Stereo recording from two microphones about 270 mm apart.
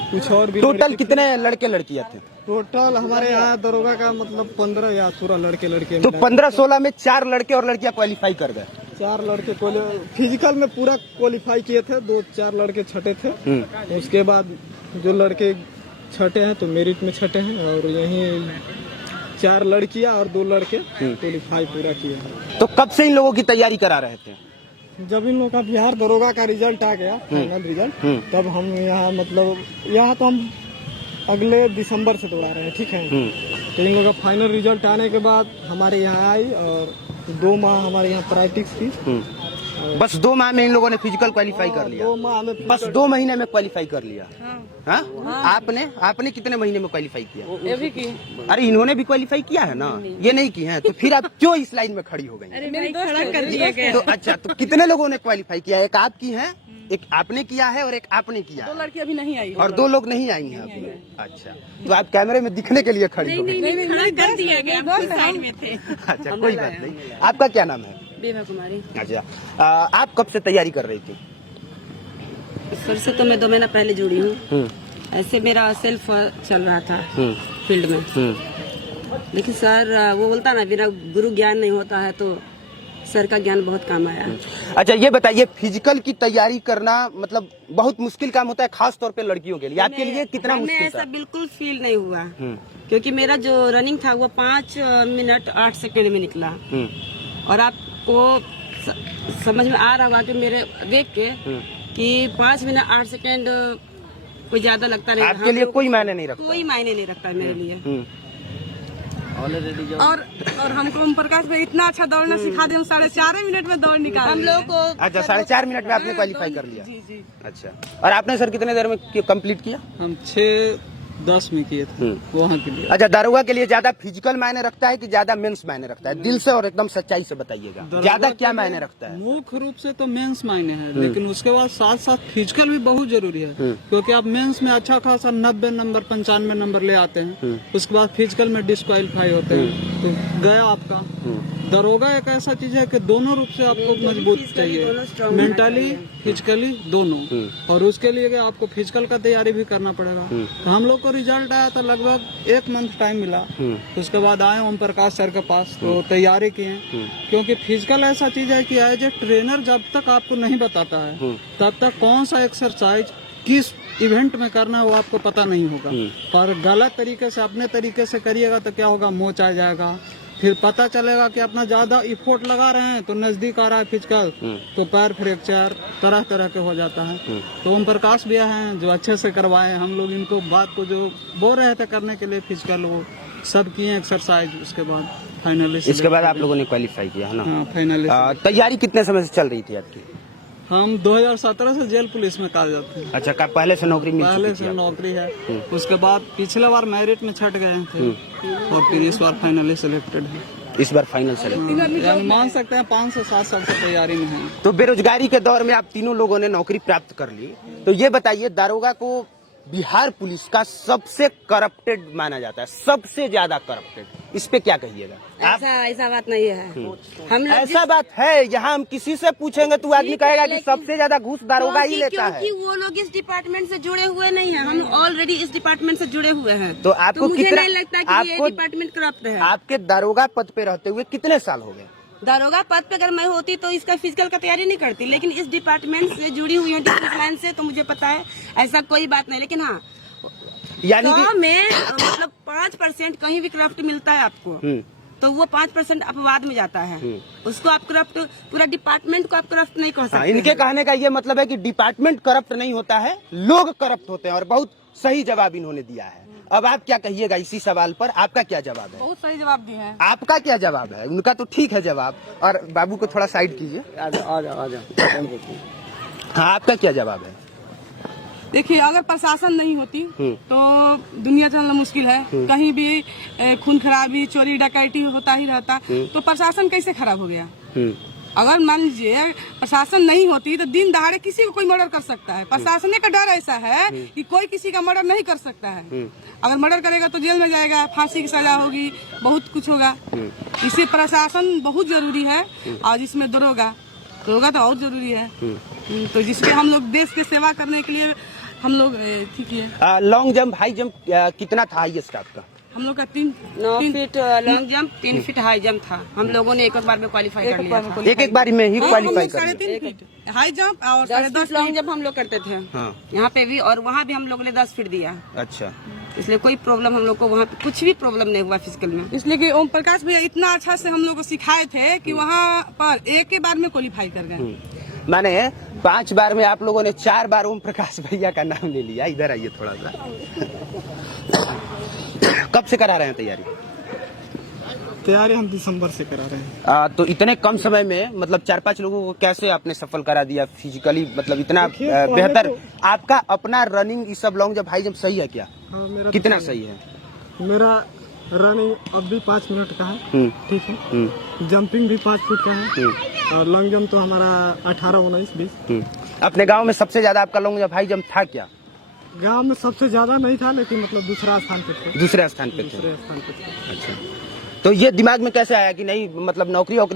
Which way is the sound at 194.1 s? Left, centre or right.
Right.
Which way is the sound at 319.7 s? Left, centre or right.
Right.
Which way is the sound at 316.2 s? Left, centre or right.
Right.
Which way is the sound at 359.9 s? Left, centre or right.
Right.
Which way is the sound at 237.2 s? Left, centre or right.
Right.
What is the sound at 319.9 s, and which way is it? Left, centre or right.
Speech, right.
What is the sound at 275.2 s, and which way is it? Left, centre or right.
Speech, right.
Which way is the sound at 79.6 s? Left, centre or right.
Right.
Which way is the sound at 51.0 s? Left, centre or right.
Left.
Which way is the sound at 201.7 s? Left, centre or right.
Right.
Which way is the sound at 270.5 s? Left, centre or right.
Right.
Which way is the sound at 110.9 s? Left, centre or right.
Right.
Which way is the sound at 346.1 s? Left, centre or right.
Left.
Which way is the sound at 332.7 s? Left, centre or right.
Left.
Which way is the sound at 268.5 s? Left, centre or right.
Right.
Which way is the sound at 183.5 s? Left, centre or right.
Right.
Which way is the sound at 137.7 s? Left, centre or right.
Right.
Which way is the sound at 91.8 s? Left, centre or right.
Right.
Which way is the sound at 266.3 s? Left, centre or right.
Left.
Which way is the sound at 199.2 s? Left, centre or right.
Right.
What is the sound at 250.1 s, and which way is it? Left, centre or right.
Speech, left.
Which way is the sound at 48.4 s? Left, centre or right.
Left.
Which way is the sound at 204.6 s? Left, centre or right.
Left.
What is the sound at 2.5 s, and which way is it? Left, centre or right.
A man's voice, right.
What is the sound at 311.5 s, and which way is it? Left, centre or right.
Speech, centre.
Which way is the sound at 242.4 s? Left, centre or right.
Right.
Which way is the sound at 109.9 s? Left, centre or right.
Right.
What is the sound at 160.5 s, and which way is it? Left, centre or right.
Speech, right.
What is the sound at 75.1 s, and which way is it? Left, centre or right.
A woman's voice, right.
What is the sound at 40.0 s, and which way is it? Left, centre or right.
A man's voice, left.